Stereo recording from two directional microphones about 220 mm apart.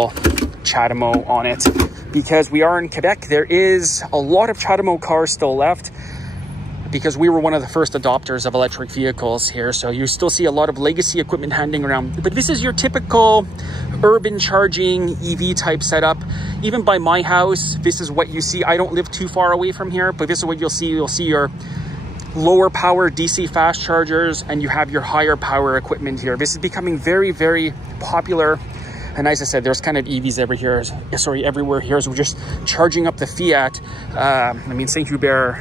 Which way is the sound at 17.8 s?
20° right (ahead or behind).